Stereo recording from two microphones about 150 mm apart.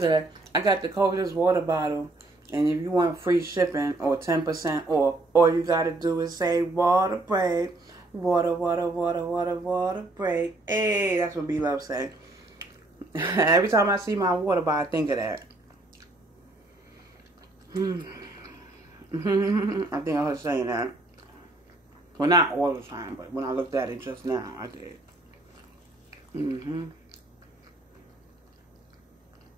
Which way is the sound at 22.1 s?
20° right (ahead or behind).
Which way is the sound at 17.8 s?
25° right (ahead or behind).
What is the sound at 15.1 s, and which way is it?
Speech, 25° right (ahead or behind).